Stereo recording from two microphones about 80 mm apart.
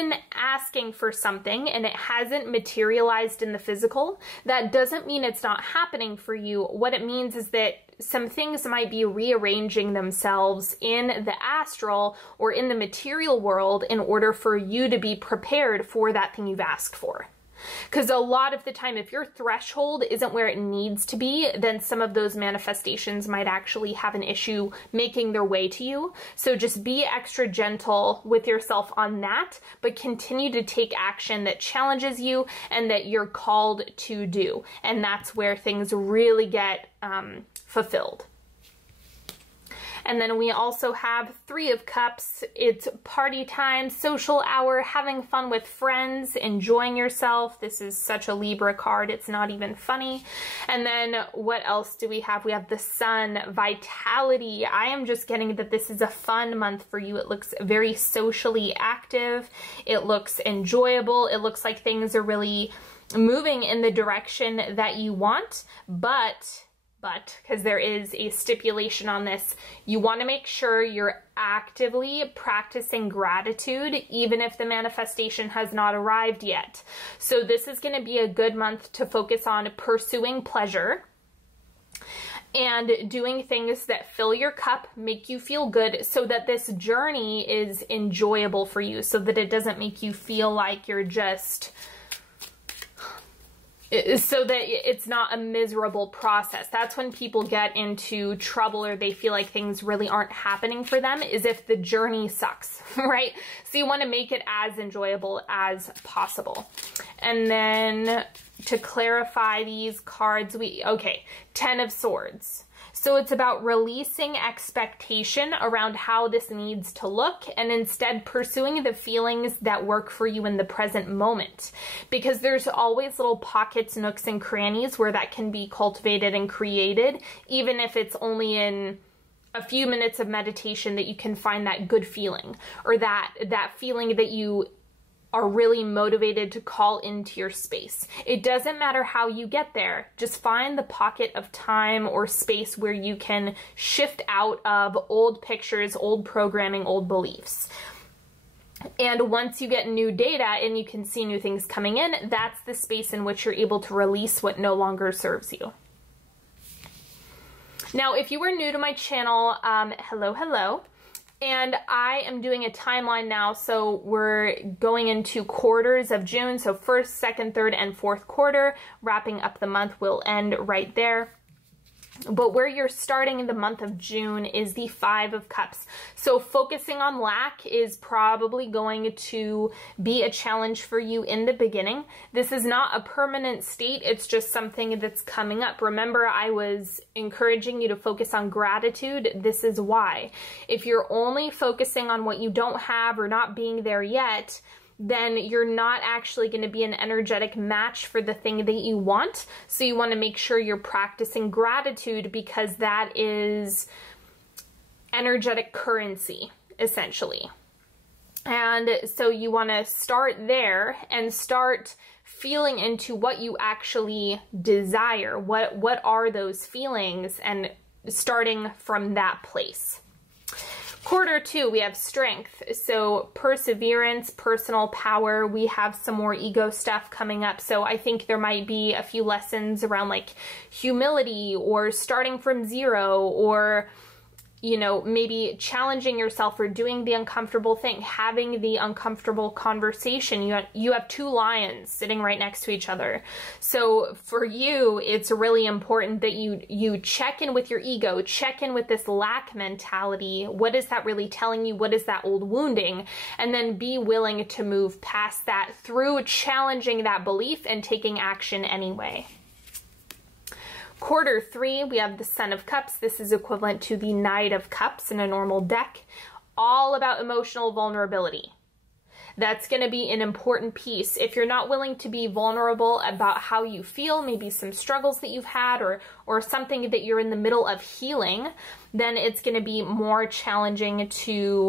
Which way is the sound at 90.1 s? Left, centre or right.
Left.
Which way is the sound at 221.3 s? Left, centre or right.
Left.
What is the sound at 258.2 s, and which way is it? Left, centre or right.
Speech, left.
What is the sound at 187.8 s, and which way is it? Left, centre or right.
Speech, left.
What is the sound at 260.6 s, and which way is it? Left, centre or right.
Speech, left.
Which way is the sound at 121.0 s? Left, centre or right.
Left.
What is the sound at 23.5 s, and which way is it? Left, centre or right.
Speech, left.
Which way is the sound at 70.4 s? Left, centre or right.
Left.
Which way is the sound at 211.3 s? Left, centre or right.
Left.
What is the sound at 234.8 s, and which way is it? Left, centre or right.
Speech, centre.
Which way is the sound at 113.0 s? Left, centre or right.
Left.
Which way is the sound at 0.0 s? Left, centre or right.
Left.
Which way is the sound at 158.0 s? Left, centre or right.
Left.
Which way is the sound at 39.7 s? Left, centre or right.
Left.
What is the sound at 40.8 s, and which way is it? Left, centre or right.
Speech, left.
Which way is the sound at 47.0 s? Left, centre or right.
Left.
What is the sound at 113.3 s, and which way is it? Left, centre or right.
A woman's voice, left.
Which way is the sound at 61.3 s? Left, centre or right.
Left.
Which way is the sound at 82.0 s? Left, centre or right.
Left.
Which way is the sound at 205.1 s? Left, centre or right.
Left.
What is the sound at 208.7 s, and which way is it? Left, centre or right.
Speech, left.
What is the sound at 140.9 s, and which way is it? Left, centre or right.
Speech, left.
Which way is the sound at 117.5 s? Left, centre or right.
Left.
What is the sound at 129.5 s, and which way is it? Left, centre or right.
A woman's voice, left.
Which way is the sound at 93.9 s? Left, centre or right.
Left.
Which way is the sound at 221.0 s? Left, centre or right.
Centre.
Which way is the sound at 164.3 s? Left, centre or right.
Left.